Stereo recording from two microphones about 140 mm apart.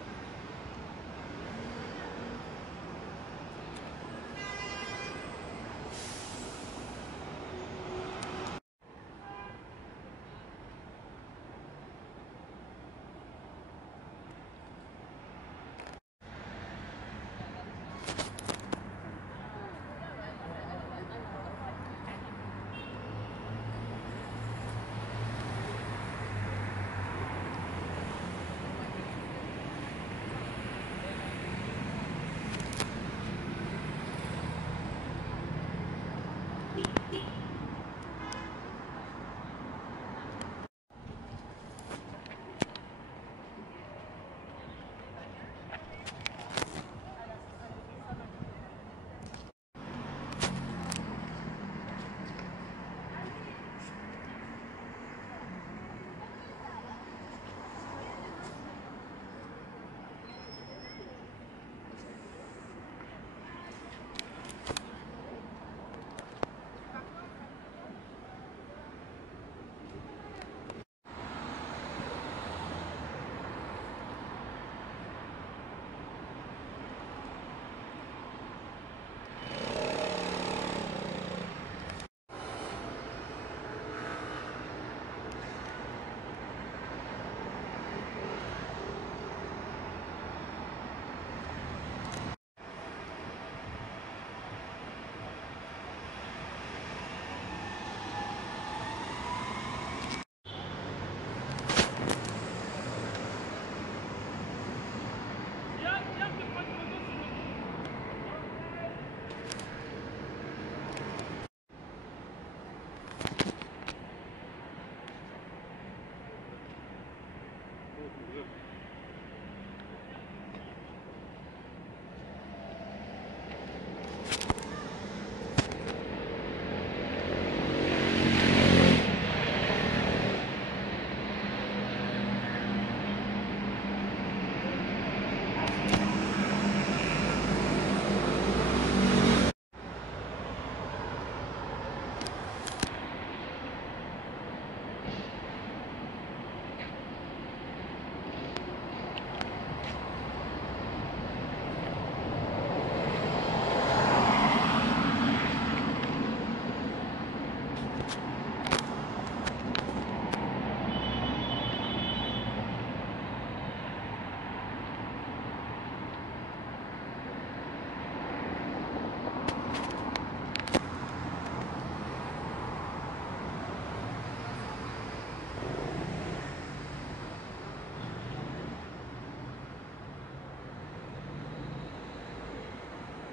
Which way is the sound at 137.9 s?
20° left (ahead or behind).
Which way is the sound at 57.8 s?
20° left (ahead or behind).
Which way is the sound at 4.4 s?
10° left (ahead or behind).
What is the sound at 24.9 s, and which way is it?
Vehicle, 15° left (ahead or behind).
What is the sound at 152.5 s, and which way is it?
Vehicle, 25° left (ahead or behind).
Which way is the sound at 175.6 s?
15° left (ahead or behind).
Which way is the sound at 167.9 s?
20° left (ahead or behind).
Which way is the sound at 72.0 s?
15° left (ahead or behind).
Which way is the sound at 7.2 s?
15° left (ahead or behind).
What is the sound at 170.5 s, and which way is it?
Vehicle, 10° left (ahead or behind).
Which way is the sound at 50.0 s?
15° left (ahead or behind).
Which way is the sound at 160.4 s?
15° left (ahead or behind).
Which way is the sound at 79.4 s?
15° left (ahead or behind).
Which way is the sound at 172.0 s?
15° left (ahead or behind).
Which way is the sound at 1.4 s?
15° left (ahead or behind).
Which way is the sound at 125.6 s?
20° left (ahead or behind).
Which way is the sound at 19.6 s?
15° left (ahead or behind).